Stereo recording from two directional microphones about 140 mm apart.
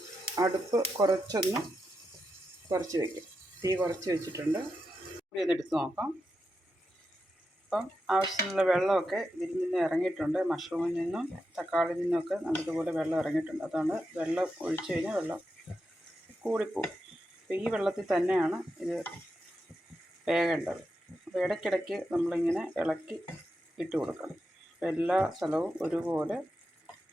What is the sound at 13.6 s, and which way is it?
Speech, 5° right (ahead or behind).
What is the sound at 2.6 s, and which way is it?
Speech, 25° right (ahead or behind).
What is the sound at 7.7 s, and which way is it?
Speech, centre (ahead or behind).